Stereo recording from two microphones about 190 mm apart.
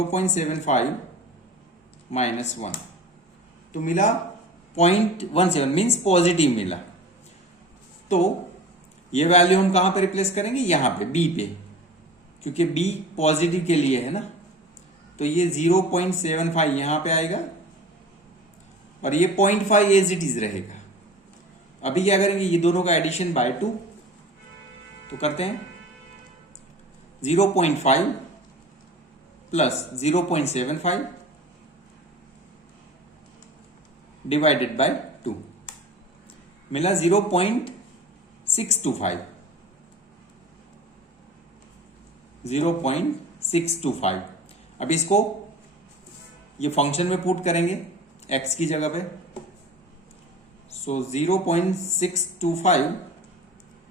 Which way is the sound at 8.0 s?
35° left (ahead or behind).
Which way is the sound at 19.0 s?
40° left (ahead or behind).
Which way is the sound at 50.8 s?
35° left (ahead or behind).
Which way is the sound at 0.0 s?
35° left (ahead or behind).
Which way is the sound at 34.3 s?
30° left (ahead or behind).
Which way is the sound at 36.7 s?
35° left (ahead or behind).